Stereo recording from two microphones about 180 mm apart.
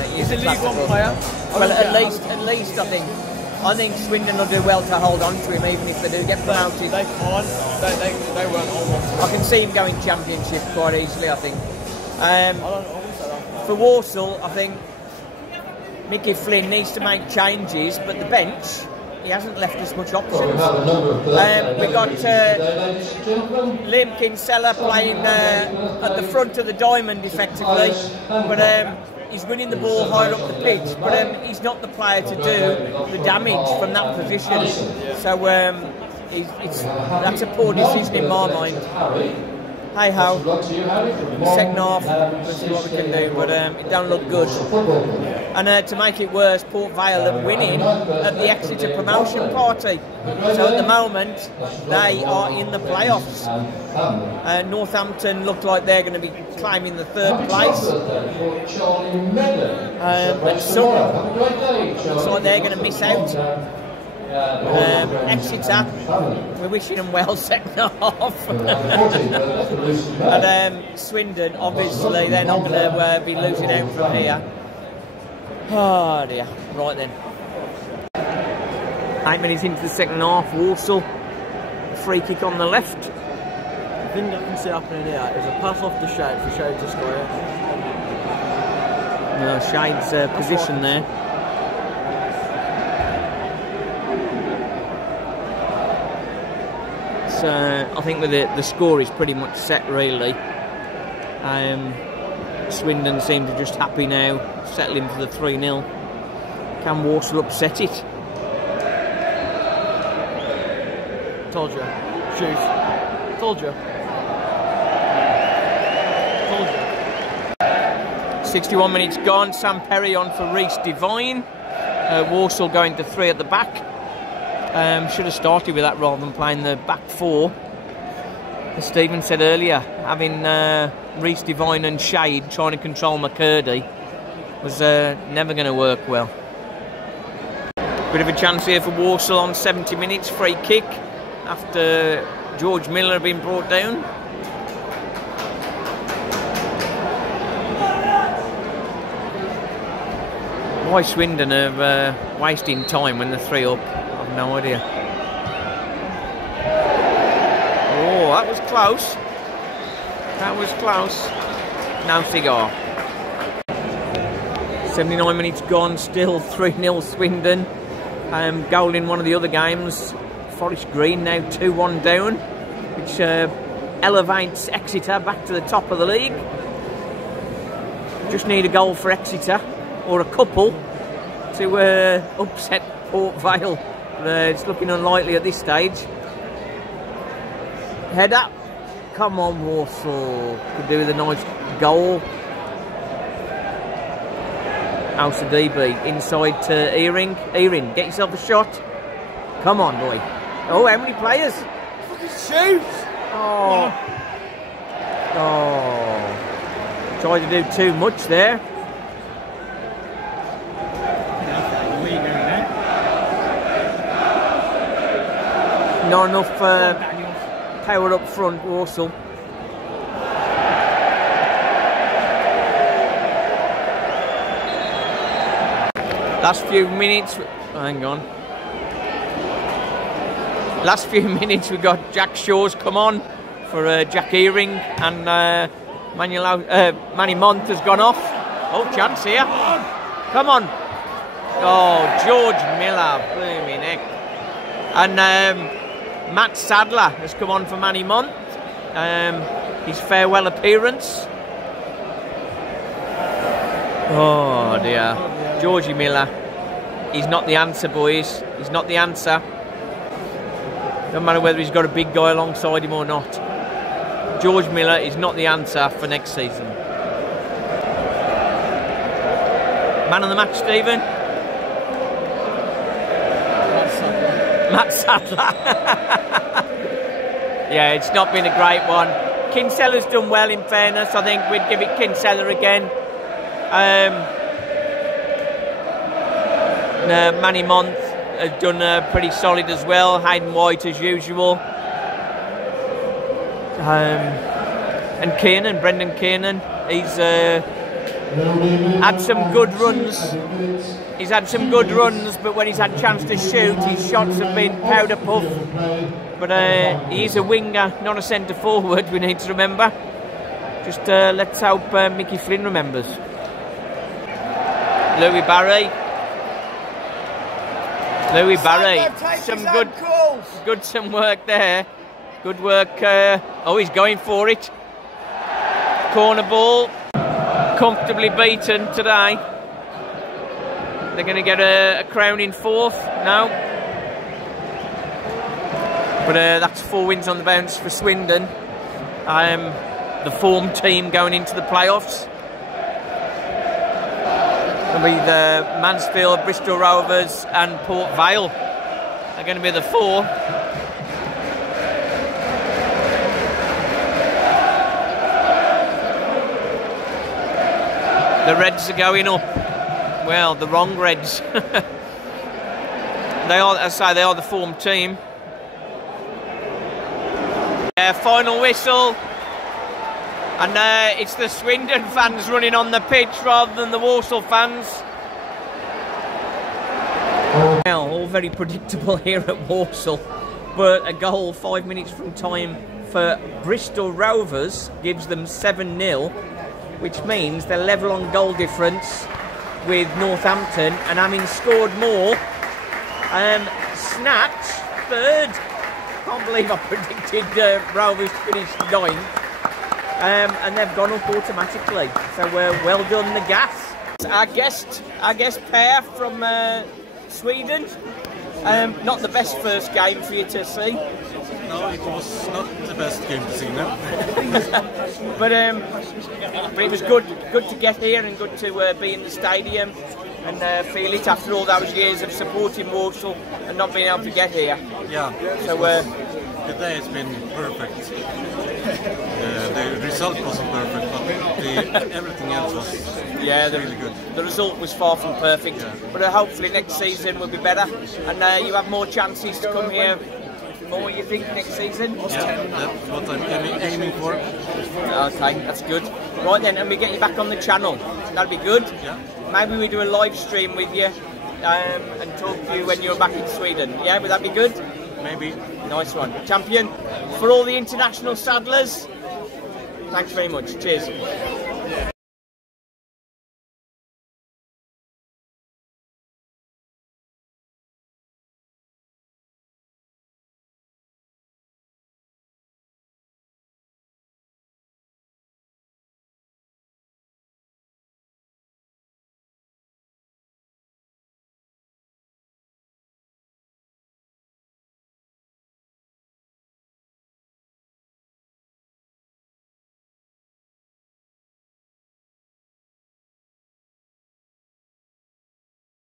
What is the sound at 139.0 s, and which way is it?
Speech, 10° left (ahead or behind).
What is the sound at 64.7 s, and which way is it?
Speech, 20° left (ahead or behind).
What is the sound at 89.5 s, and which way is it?
Speech, 15° left (ahead or behind).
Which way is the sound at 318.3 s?
5° left (ahead or behind).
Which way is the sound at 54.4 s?
20° left (ahead or behind).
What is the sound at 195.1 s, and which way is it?
Speech, 10° left (ahead or behind).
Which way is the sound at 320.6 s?
5° left (ahead or behind).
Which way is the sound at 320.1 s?
60° right (ahead or behind).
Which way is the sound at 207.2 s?
15° left (ahead or behind).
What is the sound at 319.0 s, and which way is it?
A man's voice, 50° right (ahead or behind).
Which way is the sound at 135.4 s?
5° left (ahead or behind).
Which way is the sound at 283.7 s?
5° left (ahead or behind).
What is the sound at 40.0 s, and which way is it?
A man's voice, 20° left (ahead or behind).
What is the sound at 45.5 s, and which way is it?
A man's voice, 20° left (ahead or behind).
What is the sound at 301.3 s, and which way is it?
Speech, 5° left (ahead or behind).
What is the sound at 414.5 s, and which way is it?
A man's voice, 20° left (ahead or behind).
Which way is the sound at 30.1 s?
15° left (ahead or behind).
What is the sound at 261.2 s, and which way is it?
Speech, centre (ahead or behind).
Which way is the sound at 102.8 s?
25° left (ahead or behind).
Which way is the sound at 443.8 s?
5° right (ahead or behind).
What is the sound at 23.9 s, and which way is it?
A man's voice, 20° left (ahead or behind).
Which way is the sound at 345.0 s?
20° right (ahead or behind).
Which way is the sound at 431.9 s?
25° left (ahead or behind).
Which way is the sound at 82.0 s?
15° left (ahead or behind).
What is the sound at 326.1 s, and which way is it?
Speech, centre (ahead or behind).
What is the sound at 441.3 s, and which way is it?
Speech, 15° left (ahead or behind).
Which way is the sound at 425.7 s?
20° left (ahead or behind).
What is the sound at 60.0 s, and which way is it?
Speech, 20° left (ahead or behind).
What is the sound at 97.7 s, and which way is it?
A man's voice, 5° left (ahead or behind).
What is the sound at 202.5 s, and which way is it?
Speech, 25° right (ahead or behind).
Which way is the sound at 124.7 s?
25° left (ahead or behind).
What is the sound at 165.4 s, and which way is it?
Speech, 10° right (ahead or behind).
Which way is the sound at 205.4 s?
15° left (ahead or behind).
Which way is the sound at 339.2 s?
10° right (ahead or behind).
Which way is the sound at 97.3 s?
20° left (ahead or behind).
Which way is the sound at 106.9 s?
20° left (ahead or behind).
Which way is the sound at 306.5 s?
5° left (ahead or behind).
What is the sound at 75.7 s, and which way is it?
A man's voice, 20° left (ahead or behind).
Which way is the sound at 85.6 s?
10° right (ahead or behind).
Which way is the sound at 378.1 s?
10° left (ahead or behind).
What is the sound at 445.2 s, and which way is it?
A man's voice, 20° left (ahead or behind).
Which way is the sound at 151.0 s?
10° left (ahead or behind).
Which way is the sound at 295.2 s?
10° left (ahead or behind).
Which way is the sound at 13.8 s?
20° left (ahead or behind).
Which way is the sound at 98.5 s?
25° left (ahead or behind).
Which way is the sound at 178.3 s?
10° left (ahead or behind).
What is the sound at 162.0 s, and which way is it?
A man's voice, 10° left (ahead or behind).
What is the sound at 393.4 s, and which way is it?
A man's voice, 10° left (ahead or behind).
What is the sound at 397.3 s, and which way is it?
A man's voice, 15° left (ahead or behind).